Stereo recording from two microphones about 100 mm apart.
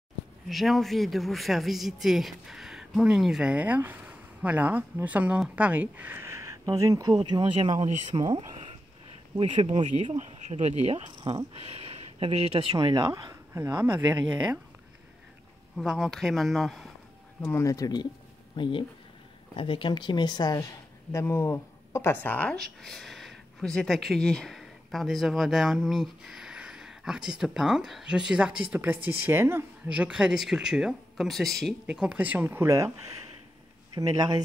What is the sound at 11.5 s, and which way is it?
Speech, 75° right (ahead or behind).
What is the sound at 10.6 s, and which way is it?
Speech, 90° right.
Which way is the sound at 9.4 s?
70° right (ahead or behind).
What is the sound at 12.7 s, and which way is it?
Speech, 40° right (ahead or behind).